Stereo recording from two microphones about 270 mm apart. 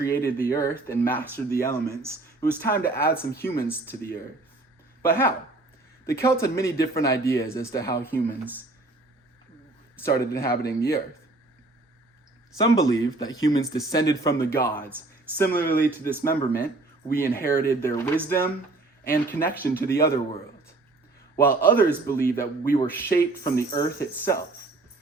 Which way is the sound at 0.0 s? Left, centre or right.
Left.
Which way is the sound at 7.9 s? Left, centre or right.
Left.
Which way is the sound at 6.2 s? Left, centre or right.
Centre.